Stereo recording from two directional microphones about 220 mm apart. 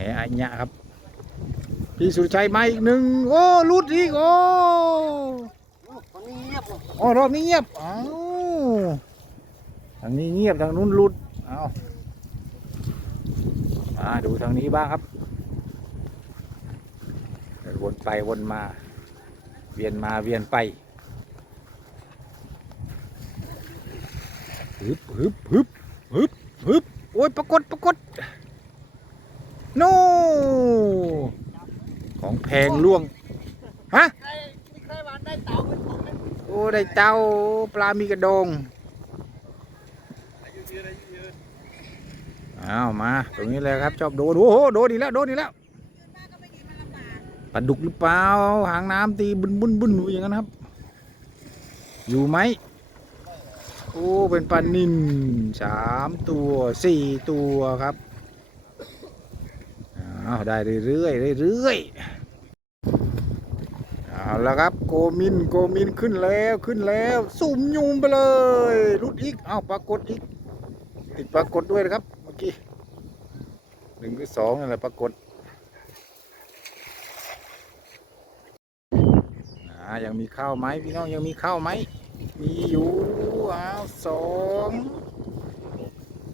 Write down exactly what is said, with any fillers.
อันเนี้ยครับพี่สุรชัยมาอีกหนึ่งโอ้ลุดอีกโอ้โอ้รอบนี้เงียบอ้าวทางนี้เงียบทางนู้นลุดเอามาดูทางนี้บ้างครับวนไปวนมาเวียนมาเวียนไปฮึบฮึบฮึบฮึบฮึบโอ้ยปรากฏปรากฏโน่ของแพงล่วงฮะโอ้ได้เต่าปลามีกระดงอ้าวมาตรงนี้เลยครับชอบโดนโอ้โหโดนดีแล้วโดนดีแล้วปลาดุกหรือเปล่าหางน้ำตีบุนบุนบุนอย่างนั้นครับอยู่ไหมโอ้เป็นปลานิลสามตัวสี่ตัวครับอ้าวได้เรื่อยเรื่อยเอาละครับโกมินโกมินขึ้นแล้วขึ้นแล้วสุ่มยุมไปเลยรุดอีกอ้าวปรากฏอีกติดปรากฏด้วยนะครับเมื่อกี้หนึ่งหรือสองนั่นแหละปรากฏอ่ายังมีข้าวไหมพี่น้องยังมีข้าวไหมมีอยู่อ้าวสอง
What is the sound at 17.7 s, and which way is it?
Speech, 10° right (ahead or behind).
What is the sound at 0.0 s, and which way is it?
Speech, centre (ahead or behind).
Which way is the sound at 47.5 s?
Centre (ahead or behind).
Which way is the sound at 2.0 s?
Centre (ahead or behind).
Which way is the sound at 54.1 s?
Centre (ahead or behind).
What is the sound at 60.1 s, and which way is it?
Speech, centre (ahead or behind).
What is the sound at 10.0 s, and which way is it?
Speech, 10° right (ahead or behind).